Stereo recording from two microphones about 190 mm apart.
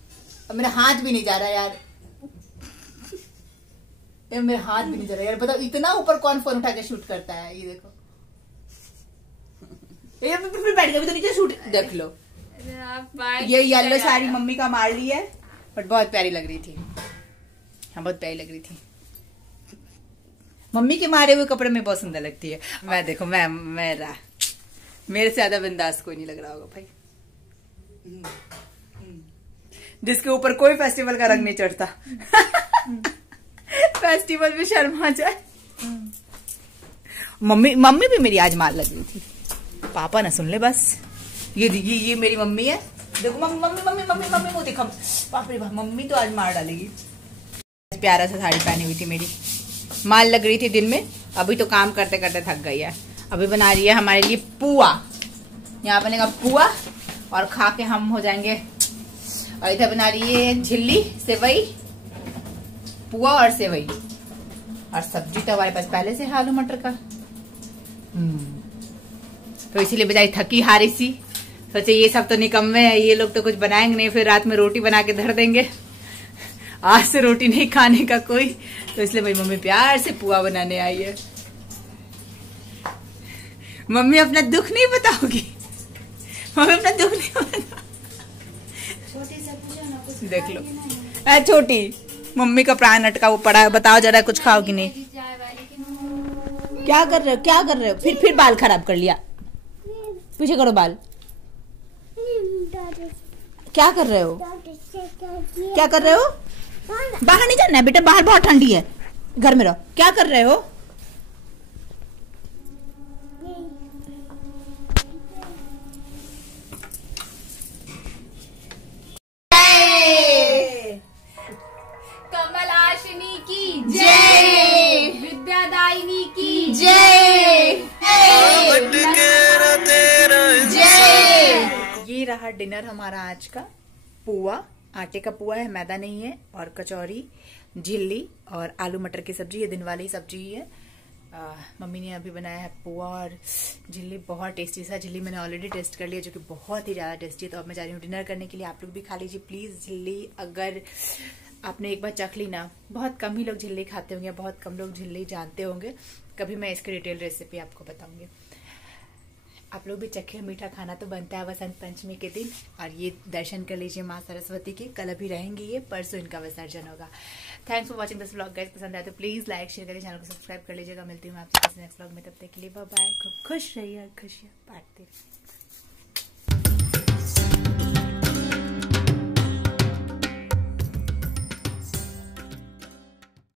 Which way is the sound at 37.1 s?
15° right (ahead or behind).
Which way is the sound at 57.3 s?
Centre (ahead or behind).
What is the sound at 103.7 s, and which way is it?
Speech, 25° right (ahead or behind).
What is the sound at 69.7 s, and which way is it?
A woman's voice, 5° right (ahead or behind).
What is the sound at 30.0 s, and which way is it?
A woman's voice, 10° right (ahead or behind).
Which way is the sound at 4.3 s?
25° left (ahead or behind).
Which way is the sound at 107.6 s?
45° right (ahead or behind).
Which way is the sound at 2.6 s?
10° right (ahead or behind).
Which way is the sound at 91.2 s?
25° right (ahead or behind).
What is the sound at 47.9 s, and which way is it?
A woman's voice, centre (ahead or behind).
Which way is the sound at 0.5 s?
20° left (ahead or behind).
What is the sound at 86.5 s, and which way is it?
A woman's voice, 5° right (ahead or behind).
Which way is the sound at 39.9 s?
5° right (ahead or behind).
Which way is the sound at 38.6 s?
25° right (ahead or behind).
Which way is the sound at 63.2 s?
5° right (ahead or behind).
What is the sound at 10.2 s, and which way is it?
A woman's voice, 15° left (ahead or behind).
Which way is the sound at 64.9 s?
15° right (ahead or behind).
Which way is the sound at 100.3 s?
30° right (ahead or behind).